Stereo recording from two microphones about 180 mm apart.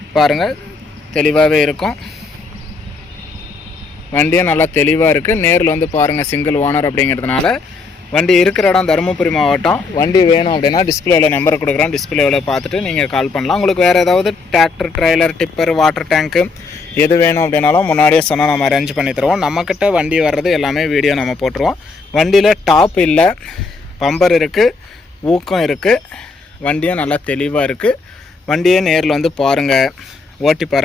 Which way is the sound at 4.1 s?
10° left (ahead or behind).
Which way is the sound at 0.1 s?
Centre (ahead or behind).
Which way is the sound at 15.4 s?
Centre (ahead or behind).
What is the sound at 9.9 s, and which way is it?
Speech, 20° left (ahead or behind).